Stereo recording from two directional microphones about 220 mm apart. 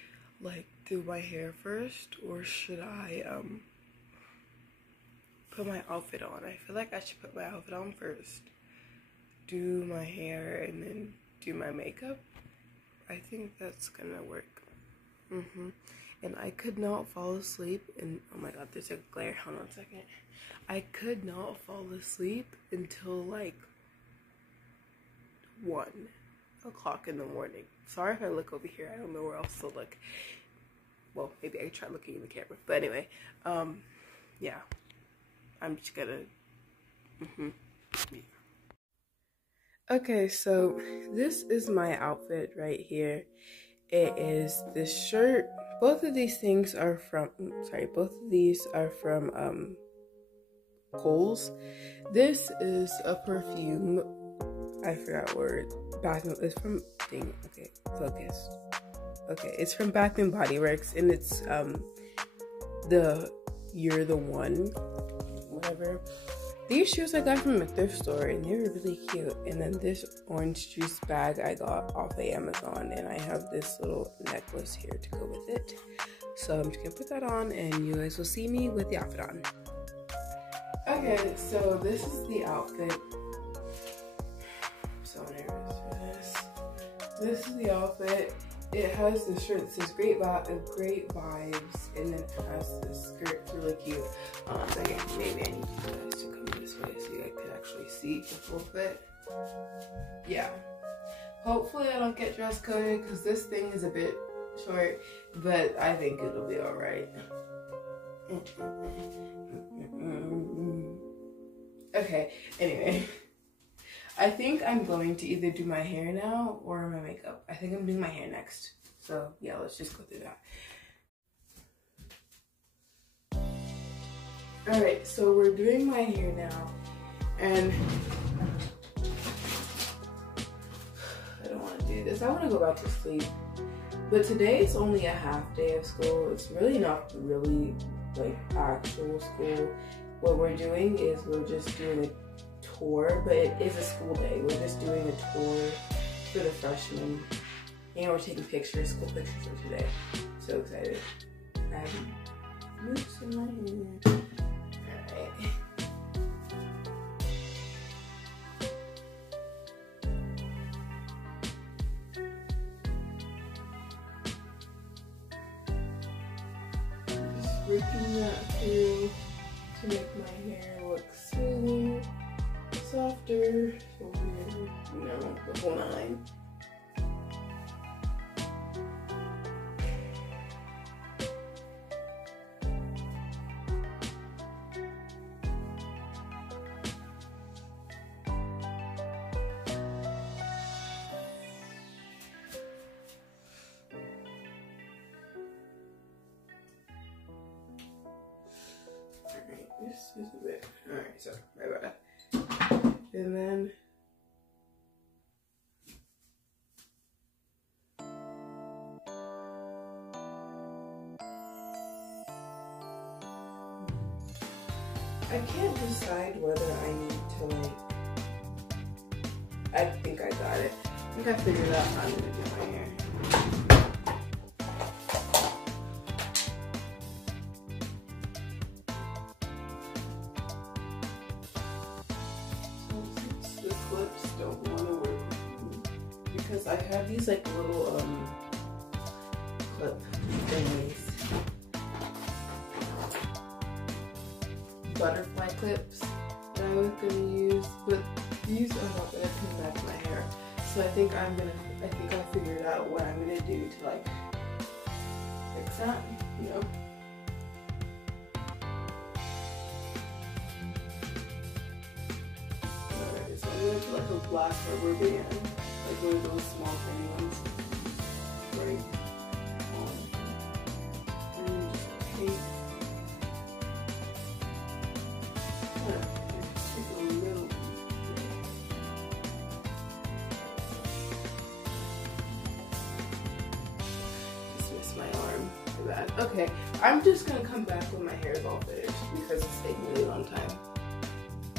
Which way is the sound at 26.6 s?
10° right (ahead or behind).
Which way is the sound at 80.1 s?
Centre (ahead or behind).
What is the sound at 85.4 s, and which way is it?
Music, centre (ahead or behind).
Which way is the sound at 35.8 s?
10° right (ahead or behind).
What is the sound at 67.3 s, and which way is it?
Speech, centre (ahead or behind).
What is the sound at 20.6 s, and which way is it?
Speech, 10° right (ahead or behind).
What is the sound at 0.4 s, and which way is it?
Speech, 10° right (ahead or behind).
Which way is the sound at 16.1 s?
10° right (ahead or behind).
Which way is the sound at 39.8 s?
5° right (ahead or behind).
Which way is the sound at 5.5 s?
10° right (ahead or behind).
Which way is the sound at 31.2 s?
10° right (ahead or behind).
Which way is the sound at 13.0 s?
15° right (ahead or behind).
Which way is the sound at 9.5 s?
5° right (ahead or behind).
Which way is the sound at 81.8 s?
Centre (ahead or behind).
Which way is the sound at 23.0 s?
10° right (ahead or behind).